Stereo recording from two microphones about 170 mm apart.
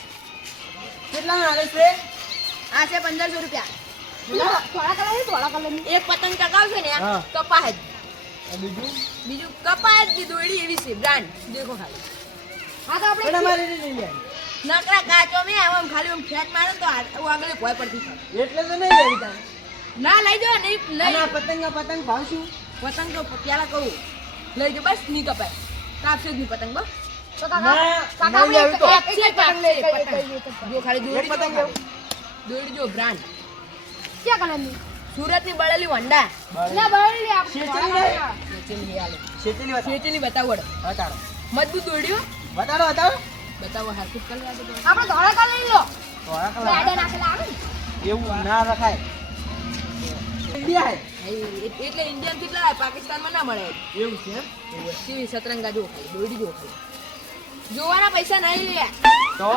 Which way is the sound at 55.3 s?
25° right (ahead or behind).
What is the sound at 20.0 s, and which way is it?
Speech, 35° right (ahead or behind).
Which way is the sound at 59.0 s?
Centre (ahead or behind).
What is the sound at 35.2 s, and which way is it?
Speech, 40° right (ahead or behind).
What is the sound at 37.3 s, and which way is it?
A child's voice, 5° right (ahead or behind).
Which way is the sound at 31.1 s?
15° right (ahead or behind).